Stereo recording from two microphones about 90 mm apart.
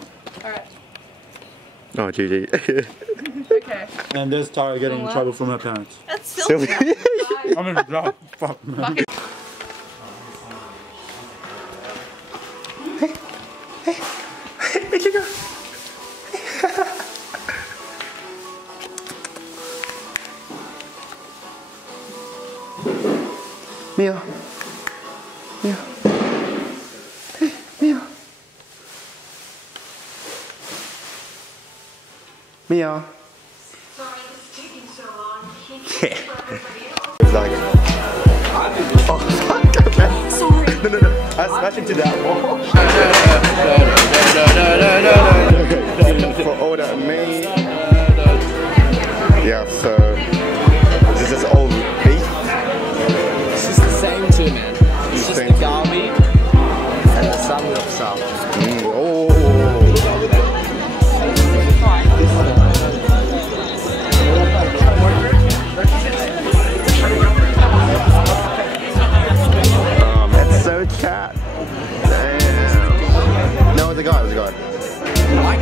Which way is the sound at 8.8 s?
Centre (ahead or behind).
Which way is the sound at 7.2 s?
15° right (ahead or behind).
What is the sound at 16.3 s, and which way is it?
Music, centre (ahead or behind).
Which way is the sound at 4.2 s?
60° right (ahead or behind).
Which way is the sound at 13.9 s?
Centre (ahead or behind).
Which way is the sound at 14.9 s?
20° left (ahead or behind).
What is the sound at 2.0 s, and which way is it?
Speech, 20° right (ahead or behind).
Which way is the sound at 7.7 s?
15° right (ahead or behind).